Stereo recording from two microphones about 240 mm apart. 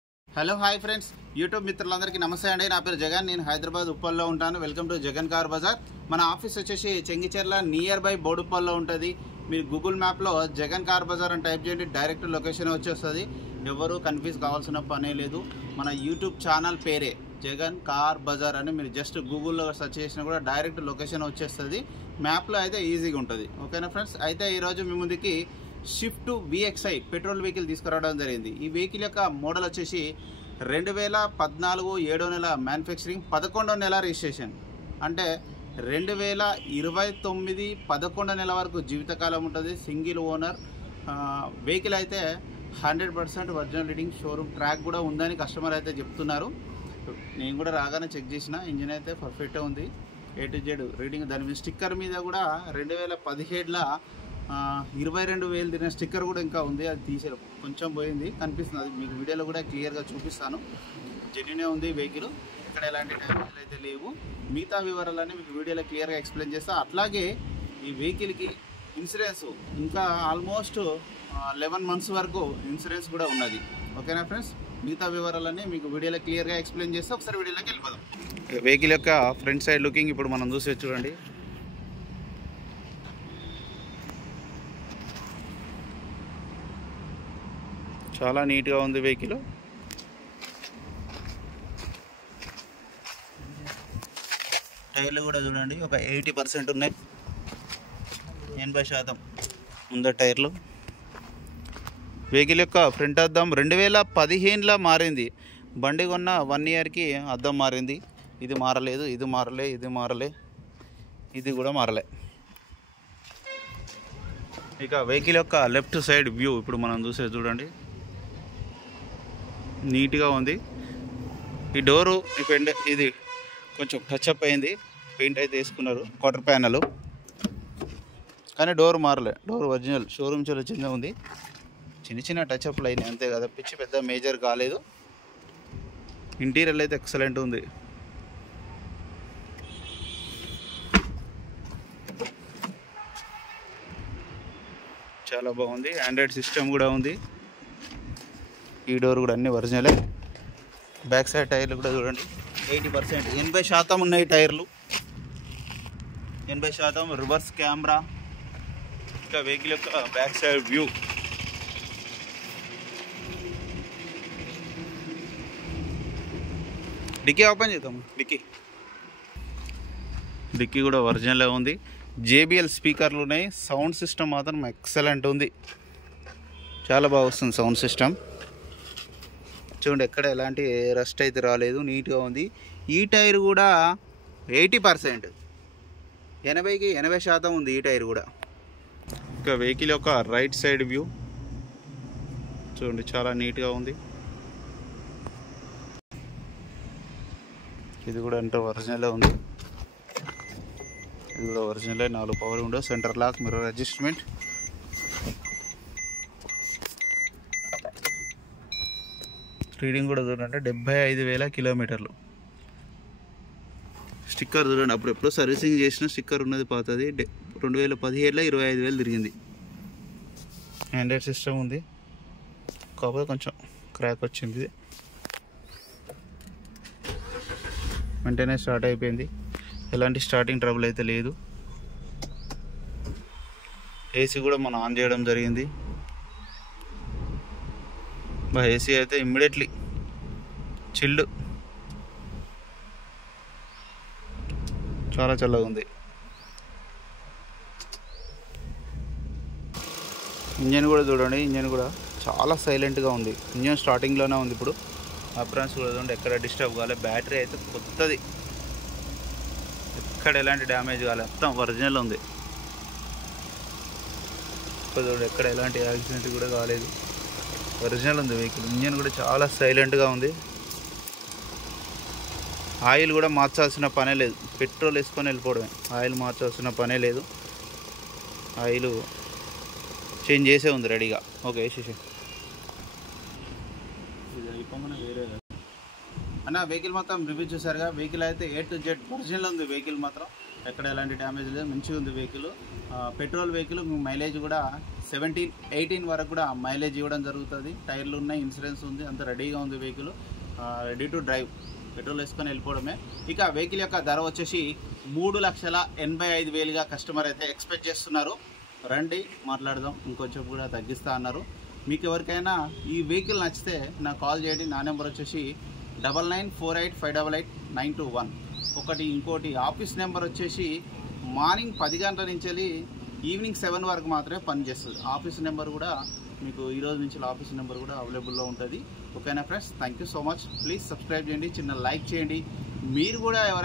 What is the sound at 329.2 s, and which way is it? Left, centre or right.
Speech, left.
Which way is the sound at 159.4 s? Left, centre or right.
Right.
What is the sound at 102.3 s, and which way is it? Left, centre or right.
Speech, centre.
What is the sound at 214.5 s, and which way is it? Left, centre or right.
Speech, centre.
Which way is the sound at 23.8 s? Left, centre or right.
Left.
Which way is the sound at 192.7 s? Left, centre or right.
Centre.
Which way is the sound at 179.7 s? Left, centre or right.
Centre.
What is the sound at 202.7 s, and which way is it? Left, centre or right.
Speech, centre.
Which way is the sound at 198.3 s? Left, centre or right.
Centre.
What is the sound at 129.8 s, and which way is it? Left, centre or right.
Speech, centre.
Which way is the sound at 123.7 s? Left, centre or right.
Centre.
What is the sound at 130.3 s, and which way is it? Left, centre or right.
Speech, centre.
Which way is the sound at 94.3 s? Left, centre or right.
Left.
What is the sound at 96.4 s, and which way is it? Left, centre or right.
Speech, centre.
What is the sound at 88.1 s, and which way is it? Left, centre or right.
Speech, centre.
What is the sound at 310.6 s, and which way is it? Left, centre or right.
Speech, left.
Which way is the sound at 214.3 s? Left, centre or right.
Centre.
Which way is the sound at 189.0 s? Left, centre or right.
Centre.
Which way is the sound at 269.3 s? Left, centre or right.
Centre.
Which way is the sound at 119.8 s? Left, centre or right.
Right.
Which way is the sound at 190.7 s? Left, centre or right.
Centre.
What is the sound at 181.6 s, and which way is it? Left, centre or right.
Speech, right.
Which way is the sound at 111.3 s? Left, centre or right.
Centre.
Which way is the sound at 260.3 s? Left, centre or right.
Centre.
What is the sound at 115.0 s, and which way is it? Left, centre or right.
Speech, centre.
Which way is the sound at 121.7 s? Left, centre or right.
Centre.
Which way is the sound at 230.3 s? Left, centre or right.
Centre.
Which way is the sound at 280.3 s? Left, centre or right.
Centre.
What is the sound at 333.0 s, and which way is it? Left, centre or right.
Speech, left.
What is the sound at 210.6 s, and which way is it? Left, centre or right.
Speech, centre.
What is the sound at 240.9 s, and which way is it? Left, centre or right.
Speech, centre.